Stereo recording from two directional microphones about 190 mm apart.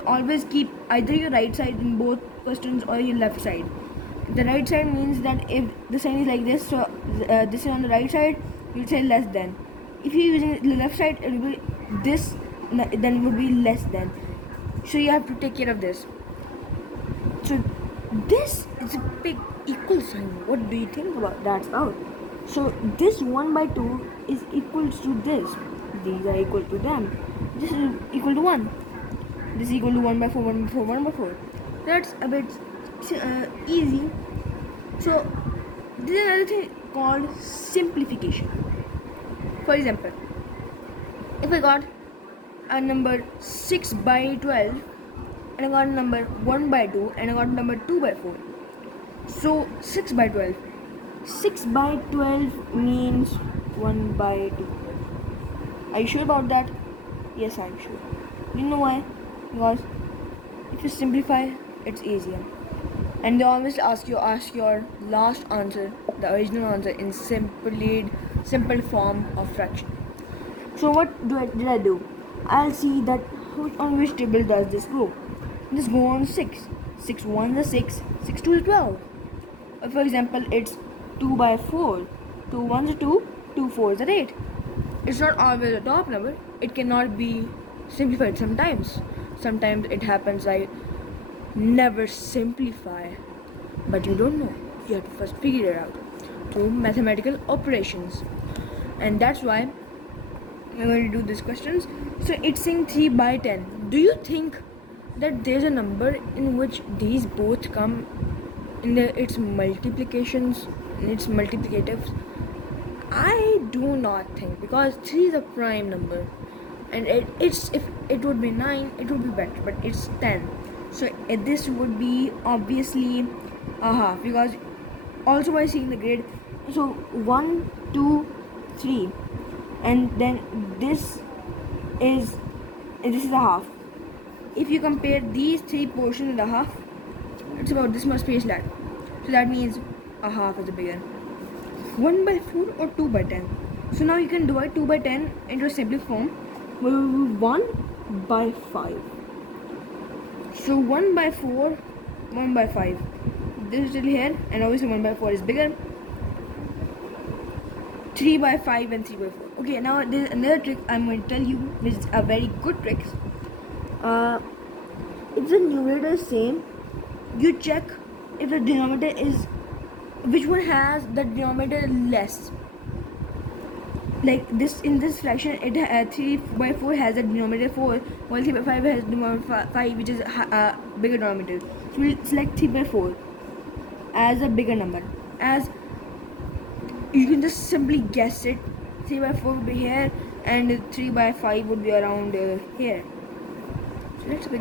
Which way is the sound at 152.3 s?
50° left (ahead or behind).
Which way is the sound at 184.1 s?
40° left (ahead or behind).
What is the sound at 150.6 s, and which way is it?
A woman's voice, 50° left (ahead or behind).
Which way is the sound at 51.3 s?
40° left (ahead or behind).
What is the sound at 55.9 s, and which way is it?
A woman's voice, 35° left (ahead or behind).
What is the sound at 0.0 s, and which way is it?
A woman's voice, 50° left (ahead or behind).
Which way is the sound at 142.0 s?
55° left (ahead or behind).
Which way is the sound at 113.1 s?
55° left (ahead or behind).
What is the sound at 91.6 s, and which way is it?
Speech, 60° left (ahead or behind).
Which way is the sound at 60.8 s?
45° left (ahead or behind).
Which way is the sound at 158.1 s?
45° left (ahead or behind).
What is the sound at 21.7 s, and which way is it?
Speech, 15° left (ahead or behind).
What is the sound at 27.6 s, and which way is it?
A woman's voice, 40° left (ahead or behind).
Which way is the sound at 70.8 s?
35° left (ahead or behind).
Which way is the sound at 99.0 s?
60° left (ahead or behind).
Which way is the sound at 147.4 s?
30° left (ahead or behind).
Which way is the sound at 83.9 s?
45° left (ahead or behind).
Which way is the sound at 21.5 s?
25° left (ahead or behind).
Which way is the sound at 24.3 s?
35° left (ahead or behind).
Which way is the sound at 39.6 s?
55° left (ahead or behind).